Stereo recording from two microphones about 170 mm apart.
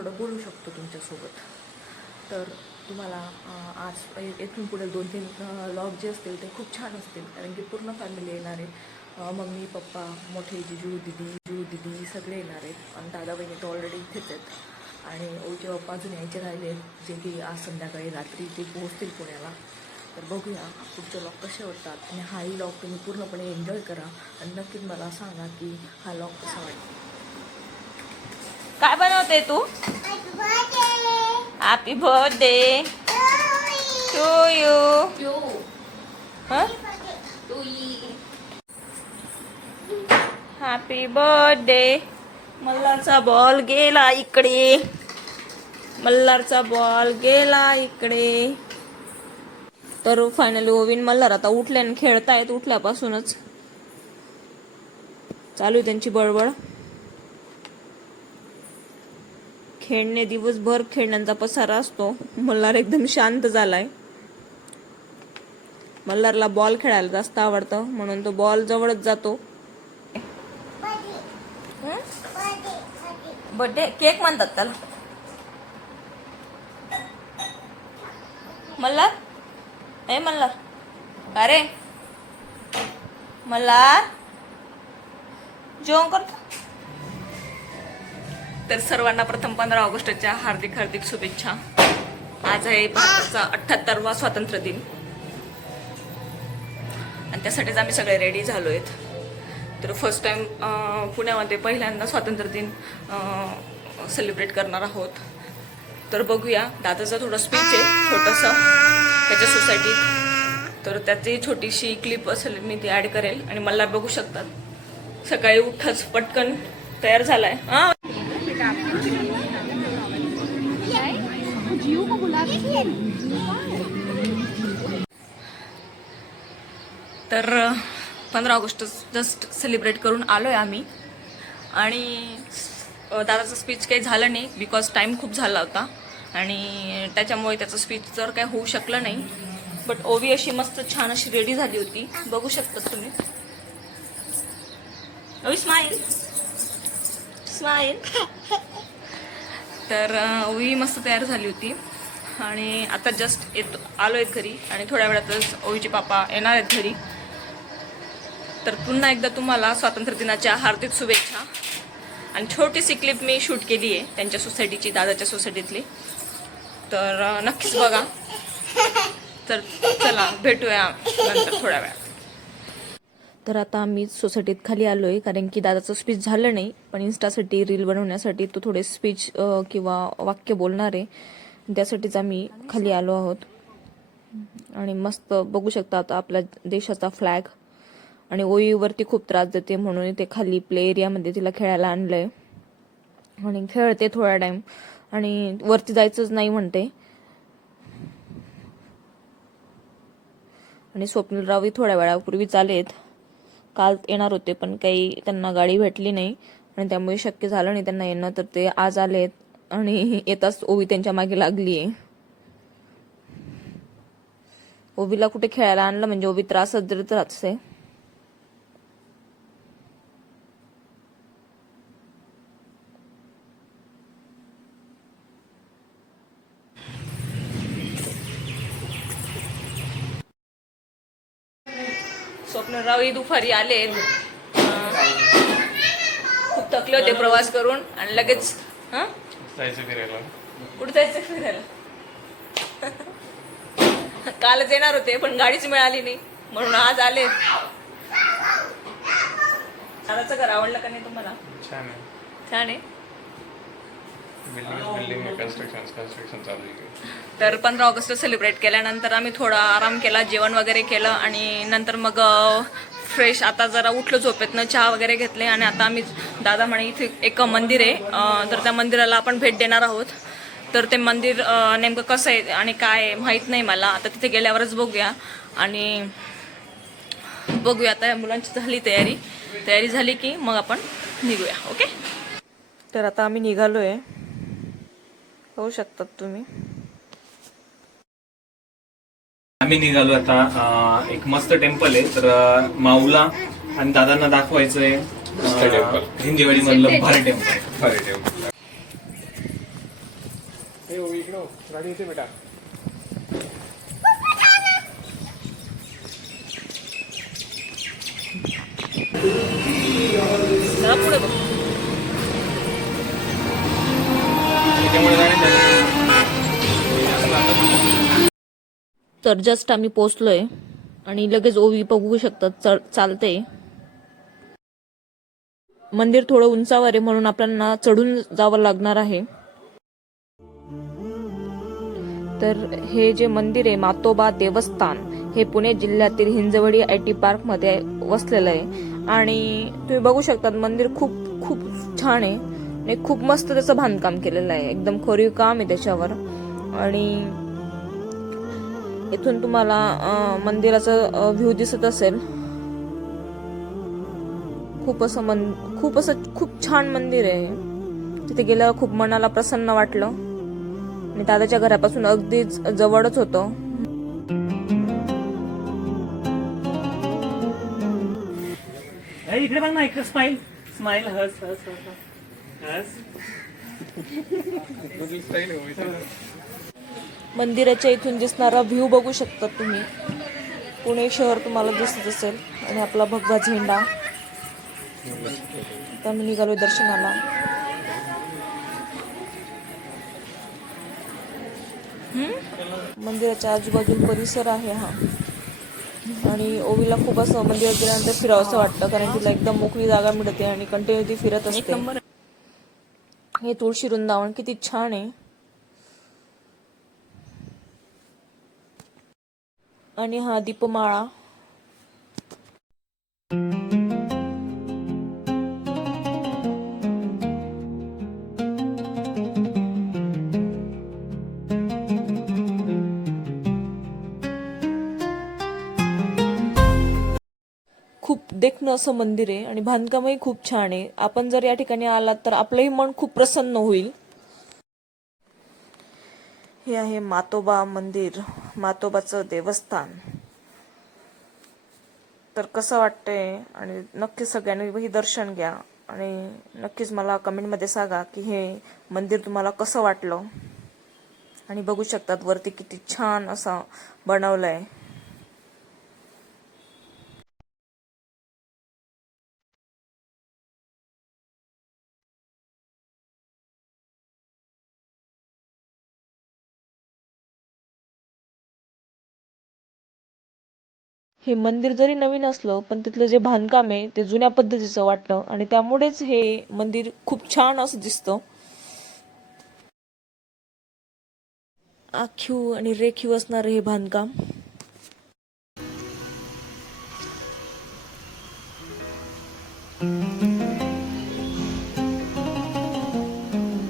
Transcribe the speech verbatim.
थोडं बोलू शकतो तुमच्यासोबत. तर तुम्हाला आज इथून पुढे दोन तीन व्लॉग जे असतील ते खूप छान असतील, कारण की पूर्ण फॅमिली येणार आहे. मम्मी पप्पा, मोठे जिजू दिदी जिजू दिदी सगळे येणार आहेत. आणि दादा बहिणी तर ऑलरेडी इथेच आहेत. आणि ओळचे पप्पा अजून यायचे राहिले, जे की आज संध्याकाळी रात्री ते पोहोचतील पुण्याला. तर बघूया पुढचे व्लॉग कसे वाटतात. आणि हाही व्लॉग तुम्ही पूर्णपणे एन्जॉय करा आणि नक्कीच मला सांगा की हा व्लॉग कसा वाटतो. काय बनवते तू? Happy birthday to you. Happy birthday. मल्हारचा ball गेला इकडे, मल्हारचा बॉल गेला इकडे. तर फायनली ओविन मल्हार आता उठल्याने खेळतायत. उठल्यापासूनच चालू आहे त्यांची बळबळ. खेळणे, दिवसभर खेळण्यांचा पसारा असतो. मल्हार एकदम शांत झालाय. मल्हारला बॉल खेळायला जास्त आवडतं, म्हणून तो बॉल जवळच जातो. बर्थडे केक म्हणतात त्याला. मल्हार ए मल्हार, अरे मल्हार जेवण करतो. तर सर्वांना प्रथम पंधरा ऑगस्टच्या हार्दिक हार्दिक शुभेच्छा. आज आहे भारताचा अठ्ठ्याहत्तरवा स्वातंत्र्य दिन आणि त्यासाठीच आम्ही सगळे रेडी झालो आहेत. तर फर्स्ट टाइम पुण्यामध्ये पहिल्यांदा स्वातंत्र्य दिन सेलिब्रेट करणार आहोत. तर बघूया. दादाचा थोडं स्पीच आहे छोटंसं त्याच्या सोसायटीत, तर त्याची छोटीशी क्लिप असेल मी ती ॲड करेल. आणि मला बघू शकतात सकाळी उठच पटकन तयार झालाय. हां तर पंधरा ऑगस्ट जस्ट सेलिब्रेट करून आलो आहे आम्ही. आणि दादाचं स्पीच काही झालं नाही बिकॉज टाईम खूप झाला होता आणि त्याच्यामुळे त्याचं स्पीच तर काही होऊ शकलं नाही. बट ओवी अशी मस्त छान अशी रेडी झाली होती, बघू शकतात तुम्ही. ओवी स्माईल स्माईल. तर ओवी मस्त तयार झाली होती आणि आता जस्ट येतो आलो आहेत घरी आणि थोड्या वेळातच ओवीचे पापा येणार आहेत घरी. तर पुन्हा एकदा तुम्हाला स्वातंत्र्य दिनाच्या हार्दिक शुभेच्छा. आणि छोटीशी क्लिप मी शूट केली आहे त्यांच्या सोसायटीची, दादाच्या सोसायटीतली. तर नक्कीच बघा. तर चला भेटूया नंतर थोड्या वेळात. तर आता आम्ही सोसायटीत खाली आलो आहे, कारण की दादाचं स्पीच झालं नाही, पण इन्स्टासाठी रील बनवण्यासाठी तो थोडे स्पीच किंवा वाक्य बोलणार आहे, त्यासाठीच आम्ही खाली आलो आहोत. आणि मस्त बघू शकता आता आपल्या देशाचा फ्लॅग. आणि ओईवरती खूप त्रास देते म्हणून ते खाली प्ले एरियामध्ये तिला खेळायला आणलंय आणि खेळते थोडा टाइम. आणि वरती जायचंच नाही म्हणते. आणि स्वप्नीलरावही थोड्या वेळापूर्वी चालेत, काल येणार होते पण काही त्यांना गाडी भेटली नाही आणि त्यामुळे शक्य झालं नाही त्यांना येणं. तर ते आज आलेत आणि येताच ओवी त्यांच्या मागे लागली आहे. ओवीला कुठे खेळायला आणलं म्हणजे ओवी त्रासच देत राहते. स्वप्नरावही दुपारी आले, खूप थकले होते प्रवास करून आणि लगेच जायचं फिरायला. कुठे जायचं फिरायला? कालच येणार होते पण गाडीच मिळाली नाही म्हणून आज आले. दादाचं घर आवडलं का नाही तुम्हाला? छान आहे. छान आहे. तर पंधरा ऑगस्ट सेलिब्रेट केल्यानंतर आम्ही थोडा आराम केला, जेवण वगैरे केलं आणि नंतर मग फ्रेश आता जरा उठलो झोपेतनं, चहा वगैरे घेतले आणि आता आम्ही दादा म्हणे इथे एक मंदिर आहे तर त्या मंदिराला आपण भेट देणार आहोत. तर ते मंदिर नेमकं कसं आहे आणि काय माहीत नाही मला, आता तिथे गेल्यावरच बघूया आणि बघूया. आता मुलांची झाली तयारी तयारी झाली की मग आपण निघूया. ओके, तर आता आम्ही निघालो आहे, पाहू शकतात तुम्ही. आम्ही निघालो आता, एक मस्त टेम्पल आहे तर माऊला आणि दादांना दाखवायचं आहे हिंजेवाडी मधलं भारी टेम्पल. भारी टेम्पल गाडी येते बेटा. पुढे बघ तर जस्ट आम्ही पोचलोय आणि लगेच ओवी बघू शकतात चालते. मंदिर थोडं उंचावर आहे म्हणून आपल्याला चढून जावं लागणार आहे. तर हे जे मंदिर आहे मातोबा देवस्थान, हे पुणे जिल्ह्यातील हिंजवडी आय टी पार्क मध्ये वसलेलं आहे आणि तुम्ही बघू शकतात मंदिर खूप खूप छान आहे आणि खूप मस्त त्याचं बांधकाम केलेलं आहे, एकदम कोरीव काम आहे त्याच्यावर. आणि इथून तुम्हाला मंदिराचा व्ह्यू दिसत असेल. खूप असं मन खूप असं खूप छान मंदिर आहे. तिथे गेल्यावर खूप मनाला प्रसन्न वाटलं आणि दादाच्या घरापासून अगदीच जवळच होतं. इकडे बघ ना, इकडे स्माइल स्माइल हस हस हस. मंदिराच्या इथून दिसणारा व्ह्यू बघू शकता तुम्ही. पुणे शहर तुम्हाला दिसत असेल आणि आपला भगवा झेंडा. आता मी निघालो दर्शनाला. मंदिराच्या आजूबाजूला परिसर आहे हा आणि ओवीला खूप असं मंदिरात गेल्यानंतर फिरावंसं वाटतं कारण तिला एकदम मोकळी जागा मिळते आणि कंटिन्यू ती फिरत असते. हे तुळशी वृंदावन किती छान आहे आणि हा दीपमाळा. खूप देखणं असं मंदिर आहे आणि बांधकामही खूप छान आहे. आपण जर या ठिकाणी आलात तर आपलंही मन खूप प्रसन्न होईल. हे आहे मातोबा मंदिर, मातोबाचं देवस्थान. तर कसं वाटतंय आणि नक्कीच सगळ्यांनी दर्शन घ्या आणि नक्कीच मला कमेंटमध्ये सांगा की हे मंदिर तुम्हाला कसं वाटलं. आणि बघू शकतात वरती किती छान असं बनवलंय. हे मंदिर जरी नवीन असलं पण तिथलं जे बांधकाम आहे ते जुन्या पद्धतीचं वाटतं आणि त्यामुळेच हे मंदिर खूप छान असं दिसतं. आखीव आणि रेखीव असणार हे बांधकाम.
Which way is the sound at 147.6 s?
25° right (ahead or behind).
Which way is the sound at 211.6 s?
20° right (ahead or behind).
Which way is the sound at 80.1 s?
Centre (ahead or behind).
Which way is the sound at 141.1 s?
20° right (ahead or behind).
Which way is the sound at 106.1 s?
5° right (ahead or behind).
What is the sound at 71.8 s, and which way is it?
Children playing, 15° left (ahead or behind).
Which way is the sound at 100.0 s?
Centre (ahead or behind).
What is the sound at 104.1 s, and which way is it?
A woman's voice, centre (ahead or behind).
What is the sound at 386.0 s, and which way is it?
A woman's voice, 20° right (ahead or behind).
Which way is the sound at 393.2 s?
20° right (ahead or behind).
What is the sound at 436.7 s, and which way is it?
A woman's voice, 25° right (ahead or behind).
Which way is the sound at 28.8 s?
5° left (ahead or behind).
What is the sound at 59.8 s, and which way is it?
A woman's voice, 30° right (ahead or behind).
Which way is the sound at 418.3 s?
Centre (ahead or behind).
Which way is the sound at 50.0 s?
30° right (ahead or behind).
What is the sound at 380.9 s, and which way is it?
A woman's voice, 20° right (ahead or behind).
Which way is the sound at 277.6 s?
Centre (ahead or behind).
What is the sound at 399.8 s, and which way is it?
A woman's voice, 20° right (ahead or behind).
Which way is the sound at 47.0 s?
25° left (ahead or behind).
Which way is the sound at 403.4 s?
20° right (ahead or behind).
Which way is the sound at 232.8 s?
Centre (ahead or behind).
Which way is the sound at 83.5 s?
10° left (ahead or behind).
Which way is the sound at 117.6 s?
Centre (ahead or behind).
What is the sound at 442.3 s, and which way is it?
A woman's voice, 25° right (ahead or behind).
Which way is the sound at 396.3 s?
25° right (ahead or behind).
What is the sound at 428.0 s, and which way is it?
A woman's voice, 30° right (ahead or behind).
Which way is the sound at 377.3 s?
40° right (ahead or behind).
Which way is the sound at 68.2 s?
30° right (ahead or behind).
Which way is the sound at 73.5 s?
10° left (ahead or behind).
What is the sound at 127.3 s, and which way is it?
Speech, centre (ahead or behind).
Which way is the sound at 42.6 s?
55° right (ahead or behind).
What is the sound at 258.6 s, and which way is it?
A woman's voice, centre (ahead or behind).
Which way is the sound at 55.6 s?
30° right (ahead or behind).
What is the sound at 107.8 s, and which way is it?
Speech, 15° left (ahead or behind).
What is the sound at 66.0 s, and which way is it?
A woman's voice, 30° right (ahead or behind).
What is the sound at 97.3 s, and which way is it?
A woman's voice, centre (ahead or behind).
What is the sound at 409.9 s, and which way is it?
A woman's voice, 30° right (ahead or behind).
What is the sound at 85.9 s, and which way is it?
A woman's voice, 5° left (ahead or behind).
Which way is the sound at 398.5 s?
20° right (ahead or behind).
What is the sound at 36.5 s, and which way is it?
A woman's voice, centre (ahead or behind).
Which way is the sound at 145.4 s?
10° right (ahead or behind).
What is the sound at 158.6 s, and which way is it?
A woman's voice, 5° right (ahead or behind).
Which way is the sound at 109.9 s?
20° left (ahead or behind).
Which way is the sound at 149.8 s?
5° right (ahead or behind).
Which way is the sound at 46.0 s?
30° left (ahead or behind).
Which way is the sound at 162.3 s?
5° right (ahead or behind).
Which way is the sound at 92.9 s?
20° left (ahead or behind).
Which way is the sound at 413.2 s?
Centre (ahead or behind).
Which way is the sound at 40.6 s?
5° left (ahead or behind).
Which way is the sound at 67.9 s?
15° right (ahead or behind).